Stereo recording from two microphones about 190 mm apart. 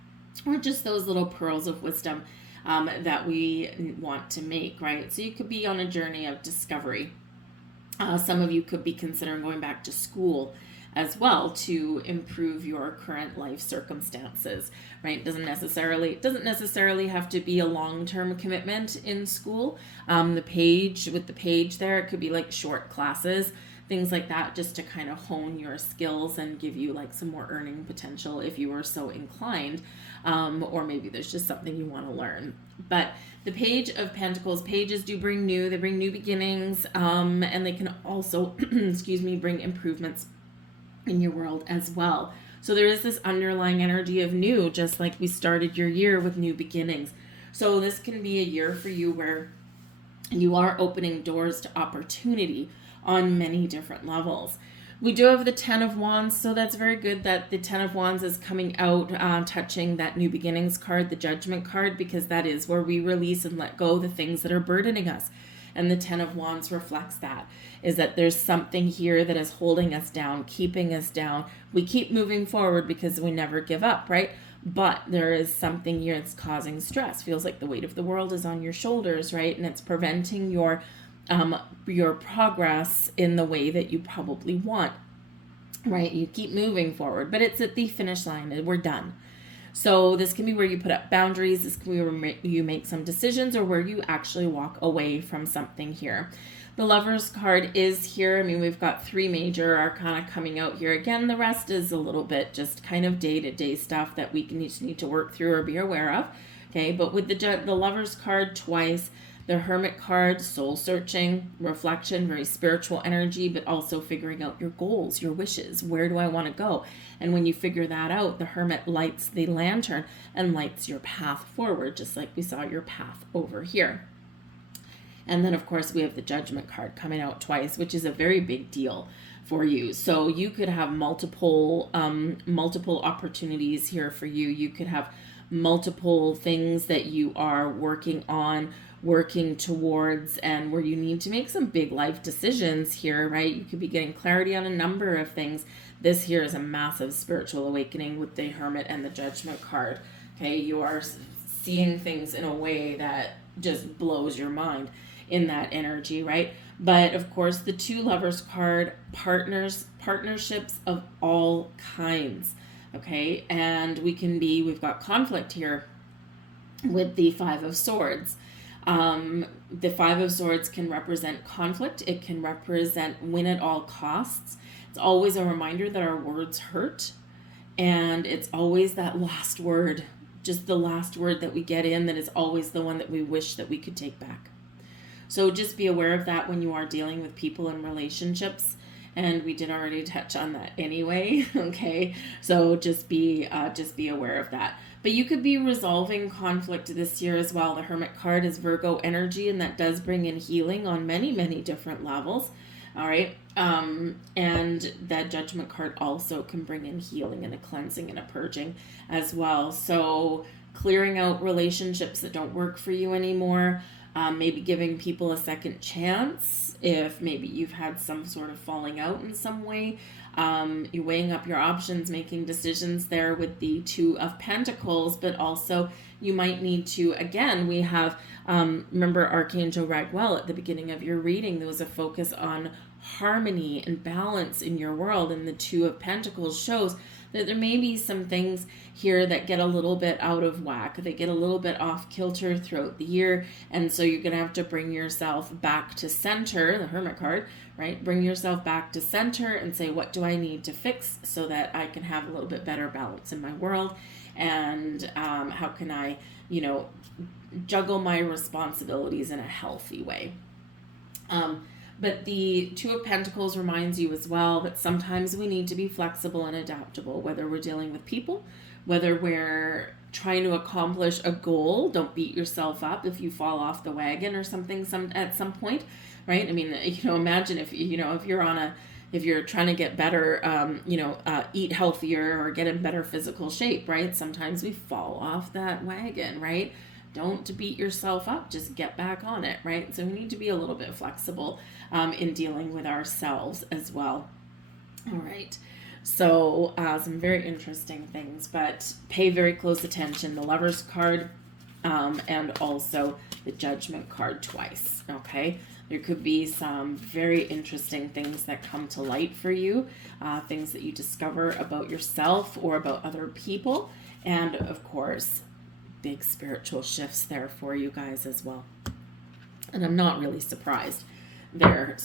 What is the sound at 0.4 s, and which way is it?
A woman's voice, 50° right (ahead or behind).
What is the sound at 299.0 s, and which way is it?
Speech, 45° right (ahead or behind).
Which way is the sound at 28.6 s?
55° right (ahead or behind).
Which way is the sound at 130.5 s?
50° right (ahead or behind).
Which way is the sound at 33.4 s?
55° right (ahead or behind).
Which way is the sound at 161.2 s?
50° right (ahead or behind).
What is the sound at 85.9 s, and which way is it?
Speech, 50° right (ahead or behind).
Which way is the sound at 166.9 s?
50° right (ahead or behind).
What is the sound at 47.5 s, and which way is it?
A woman's voice, 55° right (ahead or behind).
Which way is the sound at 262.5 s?
55° right (ahead or behind).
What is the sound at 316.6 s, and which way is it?
A woman's voice, 55° right (ahead or behind).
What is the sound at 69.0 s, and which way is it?
Speech, 50° right (ahead or behind).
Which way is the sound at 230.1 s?
50° right (ahead or behind).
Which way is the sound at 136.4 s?
50° right (ahead or behind).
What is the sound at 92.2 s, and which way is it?
Speech, 50° right (ahead or behind).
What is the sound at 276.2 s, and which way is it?
Speech, 50° right (ahead or behind).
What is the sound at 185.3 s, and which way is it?
Speech, 50° right (ahead or behind).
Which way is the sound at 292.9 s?
50° right (ahead or behind).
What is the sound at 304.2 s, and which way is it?
Speech, 45° right (ahead or behind).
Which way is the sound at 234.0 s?
50° right (ahead or behind).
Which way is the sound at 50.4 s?
50° right (ahead or behind).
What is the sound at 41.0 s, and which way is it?
Speech, 50° right (ahead or behind).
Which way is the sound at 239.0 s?
50° right (ahead or behind).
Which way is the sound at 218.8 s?
50° right (ahead or behind).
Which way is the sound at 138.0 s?
50° right (ahead or behind).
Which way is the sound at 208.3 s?
45° right (ahead or behind).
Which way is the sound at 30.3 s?
50° right (ahead or behind).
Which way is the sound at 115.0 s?
50° right (ahead or behind).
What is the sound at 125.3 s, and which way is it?
Speech, 50° right (ahead or behind).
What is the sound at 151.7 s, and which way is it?
A woman's voice, 55° right (ahead or behind).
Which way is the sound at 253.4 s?
50° right (ahead or behind).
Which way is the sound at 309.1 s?
45° right (ahead or behind).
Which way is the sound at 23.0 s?
50° right (ahead or behind).